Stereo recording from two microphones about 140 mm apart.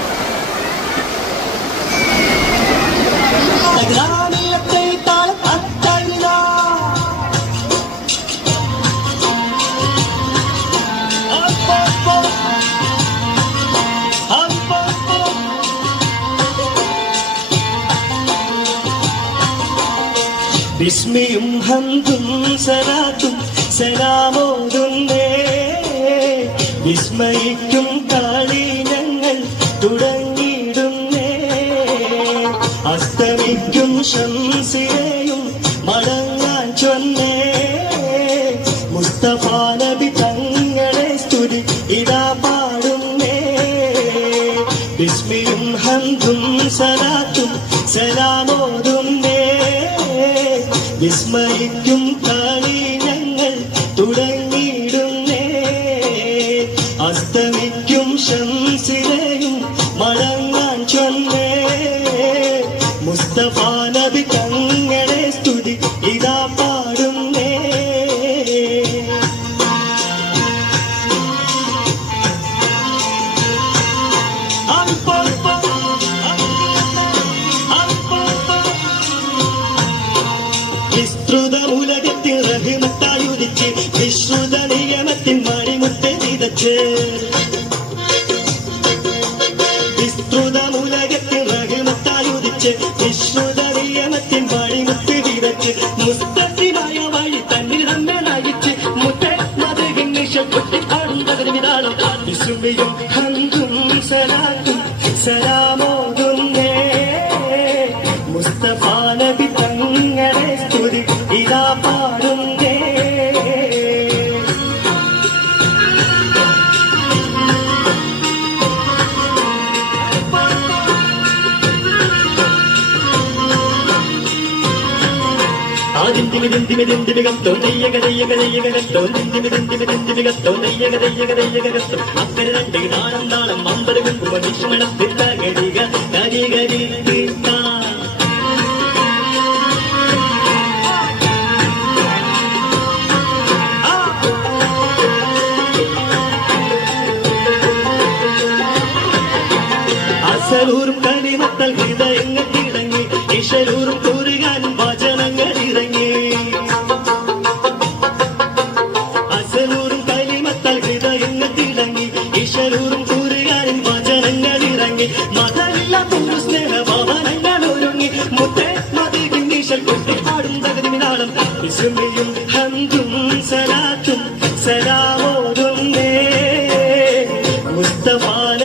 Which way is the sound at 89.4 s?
35° left (ahead or behind).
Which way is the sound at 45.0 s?
30° left (ahead or behind).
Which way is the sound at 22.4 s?
30° left (ahead or behind).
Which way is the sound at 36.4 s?
30° left (ahead or behind).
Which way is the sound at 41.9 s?
30° left (ahead or behind).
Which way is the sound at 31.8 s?
30° left (ahead or behind).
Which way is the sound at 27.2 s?
30° left (ahead or behind).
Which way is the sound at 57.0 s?
30° left (ahead or behind).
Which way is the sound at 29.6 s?
30° left (ahead or behind).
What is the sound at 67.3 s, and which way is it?
Music, 30° left (ahead or behind).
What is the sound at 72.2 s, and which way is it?
Music, 35° left (ahead or behind).